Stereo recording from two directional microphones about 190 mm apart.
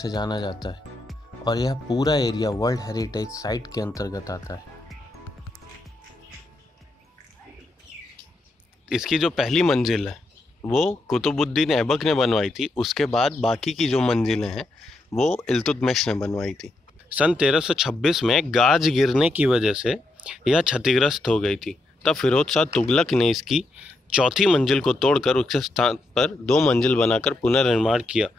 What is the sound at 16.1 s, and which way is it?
Speech, 15° left (ahead or behind).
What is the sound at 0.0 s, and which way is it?
Speech, 20° left (ahead or behind).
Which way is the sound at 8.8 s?
5° right (ahead or behind).